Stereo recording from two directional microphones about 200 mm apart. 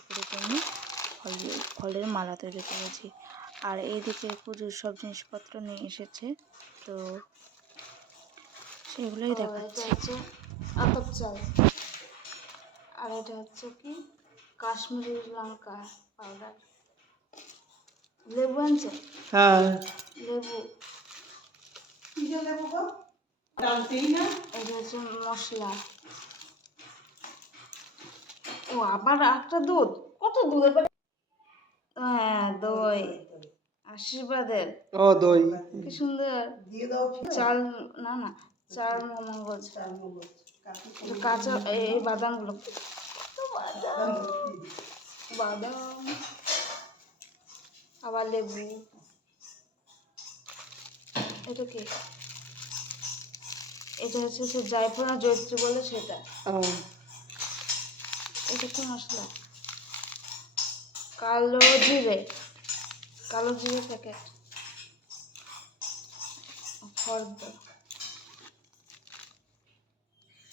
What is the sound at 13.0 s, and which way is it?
Speech, 15° left (ahead or behind).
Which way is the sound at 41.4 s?
20° left (ahead or behind).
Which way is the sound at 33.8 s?
25° left (ahead or behind).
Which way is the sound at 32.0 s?
25° left (ahead or behind).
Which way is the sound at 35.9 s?
25° left (ahead or behind).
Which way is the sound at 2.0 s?
20° right (ahead or behind).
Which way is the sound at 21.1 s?
5° right (ahead or behind).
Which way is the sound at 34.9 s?
20° right (ahead or behind).